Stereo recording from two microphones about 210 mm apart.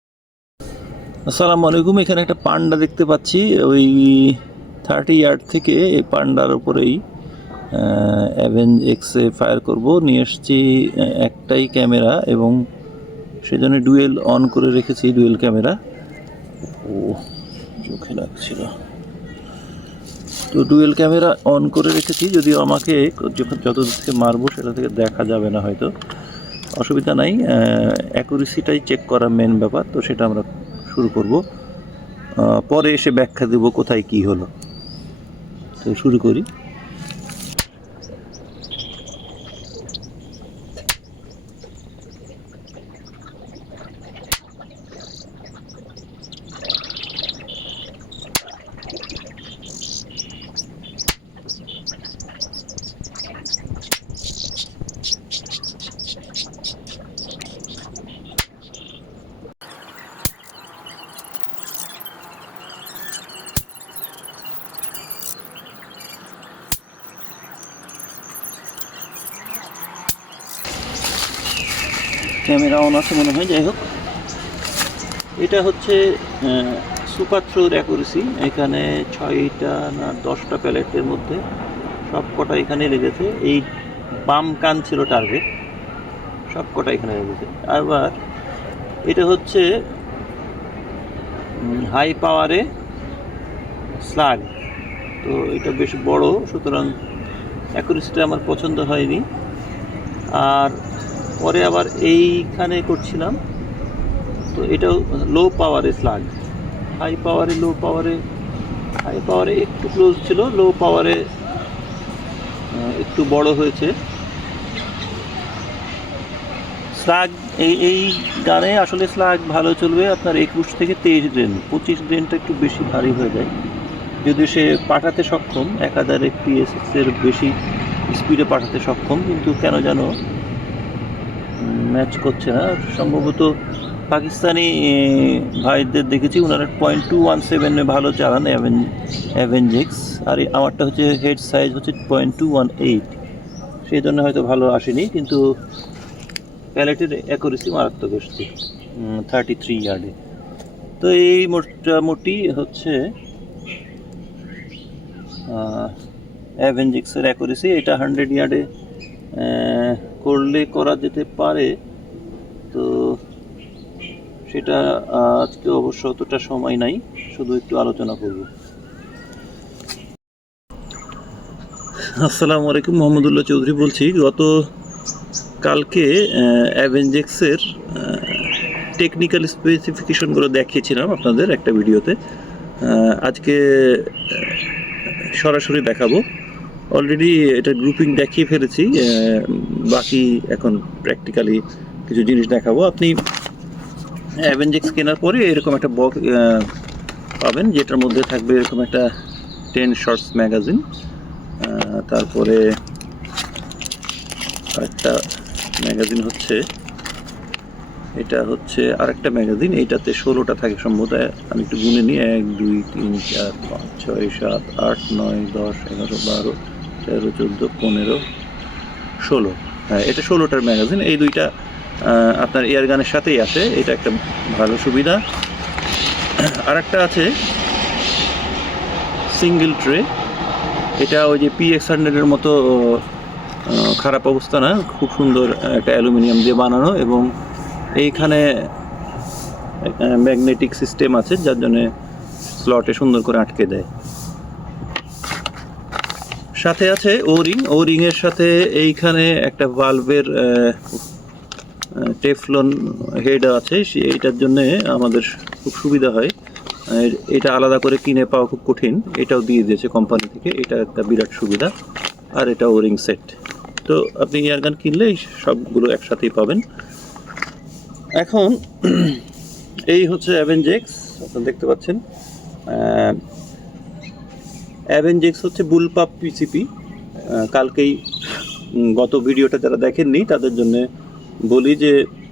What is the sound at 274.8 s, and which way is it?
Speech, centre (ahead or behind).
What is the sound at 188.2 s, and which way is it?
Speech, centre (ahead or behind).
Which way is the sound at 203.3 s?
5° right (ahead or behind).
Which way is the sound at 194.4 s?
Centre (ahead or behind).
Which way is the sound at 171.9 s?
Centre (ahead or behind).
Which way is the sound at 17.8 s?
25° right (ahead or behind).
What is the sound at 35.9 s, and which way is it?
Speech, 30° right (ahead or behind).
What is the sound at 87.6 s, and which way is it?
Speech, 5° left (ahead or behind).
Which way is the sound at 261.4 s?
10° right (ahead or behind).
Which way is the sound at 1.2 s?
20° right (ahead or behind).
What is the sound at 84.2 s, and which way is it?
Speech, centre (ahead or behind).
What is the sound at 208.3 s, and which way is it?
Speech, 5° left (ahead or behind).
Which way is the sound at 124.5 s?
5° left (ahead or behind).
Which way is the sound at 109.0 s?
Centre (ahead or behind).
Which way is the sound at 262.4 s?
5° left (ahead or behind).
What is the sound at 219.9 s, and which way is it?
Speech, 5° left (ahead or behind).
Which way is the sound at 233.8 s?
5° left (ahead or behind).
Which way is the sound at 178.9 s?
5° left (ahead or behind).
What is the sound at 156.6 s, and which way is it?
Speech, 10° left (ahead or behind).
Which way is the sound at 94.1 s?
Centre (ahead or behind).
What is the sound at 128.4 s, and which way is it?
Speech, 5° left (ahead or behind).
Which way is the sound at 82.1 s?
5° left (ahead or behind).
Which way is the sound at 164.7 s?
5° left (ahead or behind).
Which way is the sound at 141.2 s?
15° left (ahead or behind).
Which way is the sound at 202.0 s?
Centre (ahead or behind).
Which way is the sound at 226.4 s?
5° left (ahead or behind).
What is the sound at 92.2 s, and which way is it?
Speech, 5° left (ahead or behind).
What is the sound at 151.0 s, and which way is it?
Speech, 10° left (ahead or behind).